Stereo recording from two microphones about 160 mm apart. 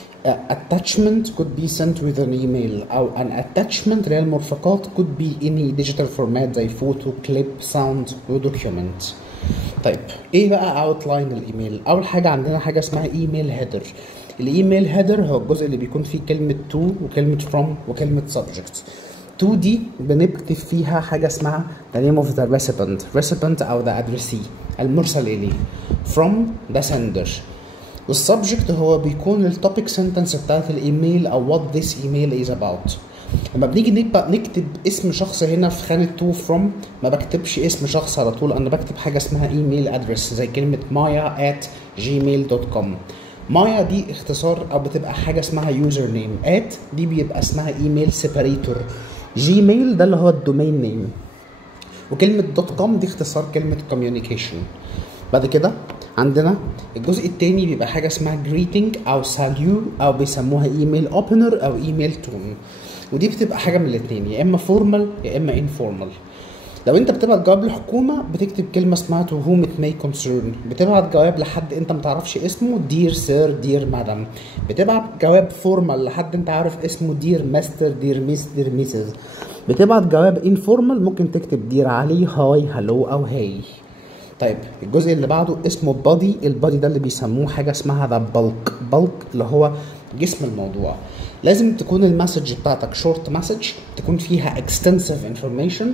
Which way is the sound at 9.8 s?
40° right (ahead or behind).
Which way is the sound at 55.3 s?
25° right (ahead or behind).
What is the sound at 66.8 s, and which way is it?
Speech, 35° right (ahead or behind).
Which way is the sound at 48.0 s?
35° right (ahead or behind).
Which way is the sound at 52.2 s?
20° right (ahead or behind).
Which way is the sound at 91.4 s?
35° right (ahead or behind).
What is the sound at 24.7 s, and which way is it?
Speech, 30° right (ahead or behind).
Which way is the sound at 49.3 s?
20° right (ahead or behind).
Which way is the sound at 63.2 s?
35° right (ahead or behind).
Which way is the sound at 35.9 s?
50° right (ahead or behind).